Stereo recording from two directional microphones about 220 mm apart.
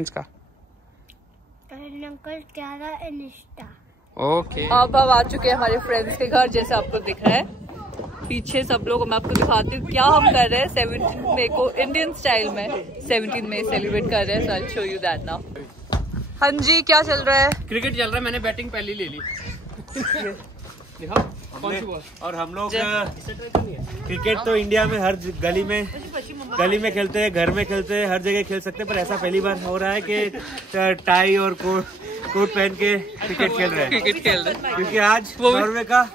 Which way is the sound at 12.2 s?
5° left (ahead or behind).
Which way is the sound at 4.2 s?
15° right (ahead or behind).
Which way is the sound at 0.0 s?
10° right (ahead or behind).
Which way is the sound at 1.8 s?
35° right (ahead or behind).